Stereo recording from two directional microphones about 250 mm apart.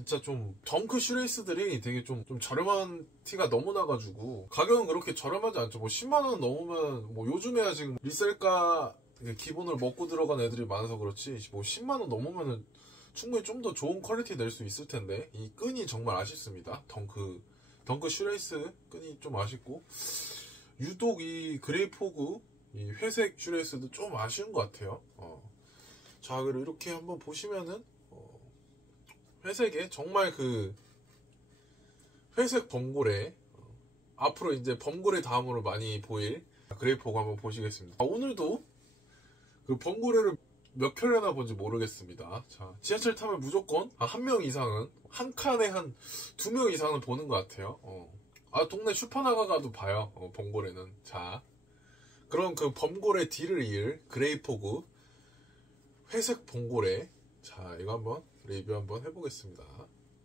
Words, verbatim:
진짜 좀 덩크 슈레이스들이 되게 좀, 좀 저렴한 티가 너무 나가지고 가격은 그렇게 저렴하지 않죠. 뭐 십만 원 넘으면 뭐 요즘에야 지금 리셀가 기본을 먹고 들어간 애들이 많아서 그렇지 뭐 십만 원 넘으면은 충분히 좀 더 좋은 퀄리티 낼 수 있을 텐데 이 끈이 정말 아쉽습니다. 덩크 덩크 슈레이스 끈이 좀 아쉽고 유독 이 그레이포그 이 회색 슈레이스도 좀 아쉬운 것 같아요. 어. 자, 그리고 이렇게 한번 보시면은 어, 회색에 정말 그 회색 범고래 어, 앞으로 이제 범고래 다음으로 많이 보일 그레이포그 한번 보시겠습니다. 아, 오늘도 그 범고래를 몇 켤레나 본지 모르겠습니다. 자, 지하철 타면 무조건 한 명 이상은 한 칸에 한 두 명 이상은 보는 것 같아요. 어. 아, 동네 슈퍼 나가가도 봐요. 어, 범고래는. 자, 그럼 그 범고래 뒤를 이을 그레이포그 회색 범고래. 자, 이거 한번 리뷰 한번 해보겠습니다.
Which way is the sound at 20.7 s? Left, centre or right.
Centre.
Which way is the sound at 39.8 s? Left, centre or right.
Centre.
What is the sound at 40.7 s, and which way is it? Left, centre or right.
Speech, centre.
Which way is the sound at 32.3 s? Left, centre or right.
Centre.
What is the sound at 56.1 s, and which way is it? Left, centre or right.
Speech, centre.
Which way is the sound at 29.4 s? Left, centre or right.
Centre.